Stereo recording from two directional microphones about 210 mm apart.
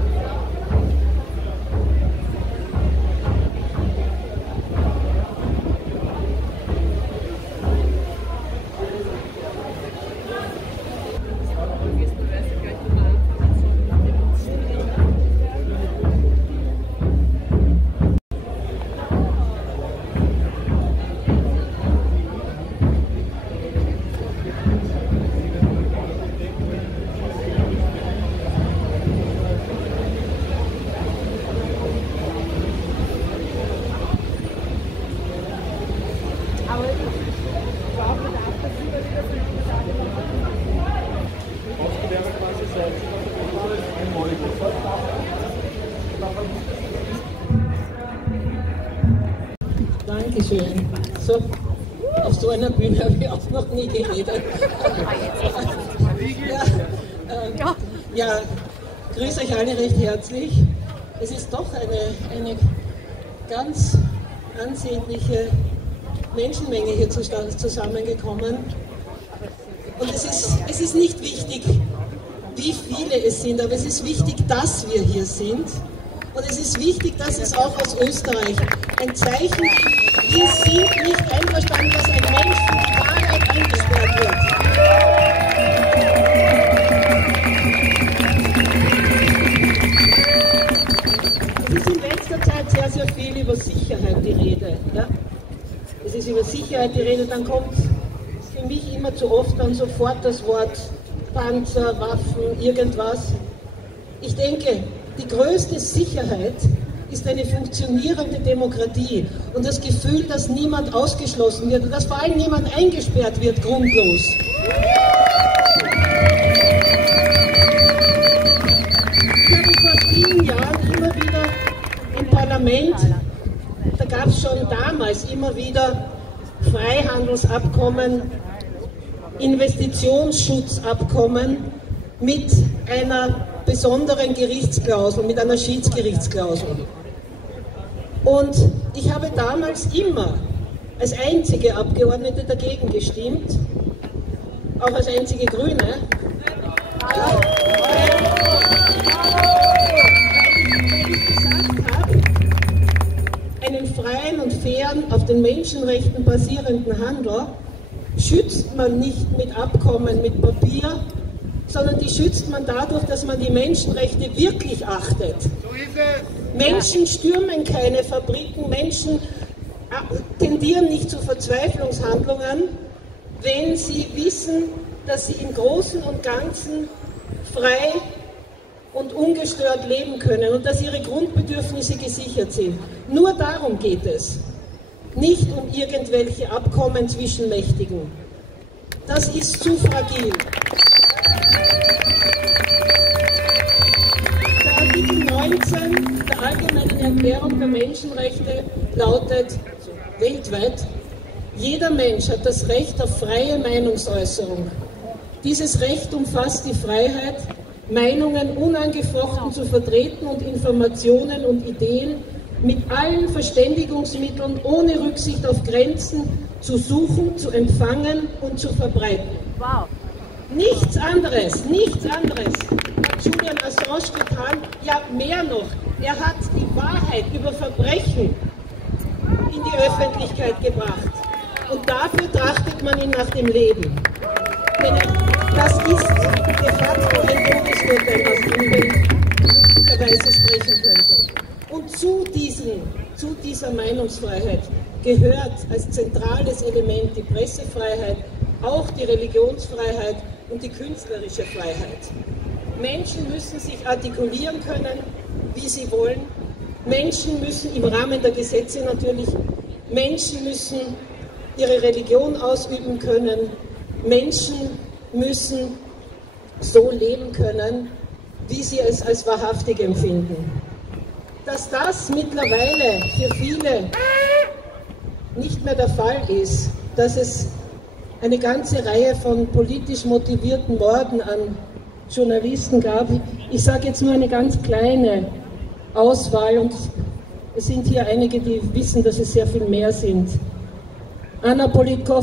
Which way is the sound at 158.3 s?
10° left (ahead or behind).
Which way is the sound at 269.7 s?
10° left (ahead or behind).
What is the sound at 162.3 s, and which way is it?
A woman's voice, 10° left (ahead or behind).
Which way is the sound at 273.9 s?
45° right (ahead or behind).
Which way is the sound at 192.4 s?
45° right (ahead or behind).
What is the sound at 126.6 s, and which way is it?
Speech, 10° left (ahead or behind).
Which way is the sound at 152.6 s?
40° right (ahead or behind).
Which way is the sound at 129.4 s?
10° left (ahead or behind).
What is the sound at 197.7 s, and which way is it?
A man's voice, 10° left (ahead or behind).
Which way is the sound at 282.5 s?
5° right (ahead or behind).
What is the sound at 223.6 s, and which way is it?
A woman's voice, 10° left (ahead or behind).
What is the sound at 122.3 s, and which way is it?
Speech, 10° left (ahead or behind).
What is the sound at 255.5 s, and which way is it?
A man's voice, 15° left (ahead or behind).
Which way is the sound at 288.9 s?
10° left (ahead or behind).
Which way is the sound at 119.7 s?
45° right (ahead or behind).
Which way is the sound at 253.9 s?
15° left (ahead or behind).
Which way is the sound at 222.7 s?
40° right (ahead or behind).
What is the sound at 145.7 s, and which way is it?
Chop, 45° right (ahead or behind).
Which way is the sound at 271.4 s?
10° left (ahead or behind).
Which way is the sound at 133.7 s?
5° right (ahead or behind).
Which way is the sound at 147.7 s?
50° right (ahead or behind).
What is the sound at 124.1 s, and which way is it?
Speech, 5° left (ahead or behind).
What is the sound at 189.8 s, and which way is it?
Speech, 50° left (ahead or behind).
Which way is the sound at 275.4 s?
15° left (ahead or behind).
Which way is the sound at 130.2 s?
5° right (ahead or behind).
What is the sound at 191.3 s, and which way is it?
Music, 45° left (ahead or behind).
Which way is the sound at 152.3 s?
45° right (ahead or behind).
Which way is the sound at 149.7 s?
45° right (ahead or behind).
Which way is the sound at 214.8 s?
10° left (ahead or behind).